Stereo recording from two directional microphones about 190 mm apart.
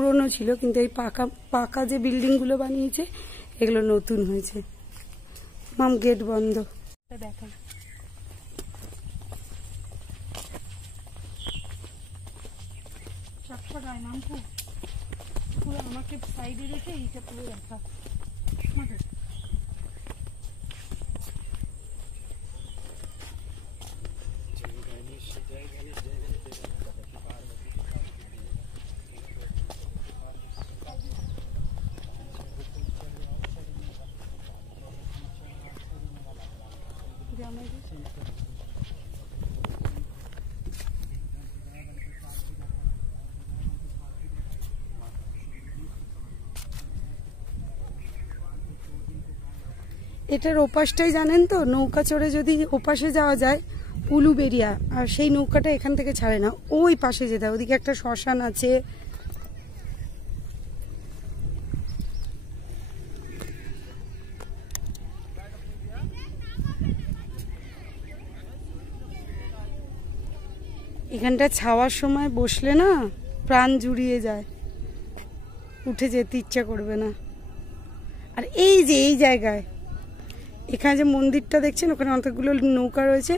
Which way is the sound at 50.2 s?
25° left (ahead or behind).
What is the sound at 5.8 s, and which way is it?
A woman's voice, 15° left (ahead or behind).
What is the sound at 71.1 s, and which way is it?
Speech, 5° left (ahead or behind).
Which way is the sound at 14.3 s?
Centre (ahead or behind).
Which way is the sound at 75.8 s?
Centre (ahead or behind).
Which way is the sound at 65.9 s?
10° left (ahead or behind).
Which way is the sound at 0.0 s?
5° left (ahead or behind).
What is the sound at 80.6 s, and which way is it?
Speech, centre (ahead or behind).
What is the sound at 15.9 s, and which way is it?
Speech, centre (ahead or behind).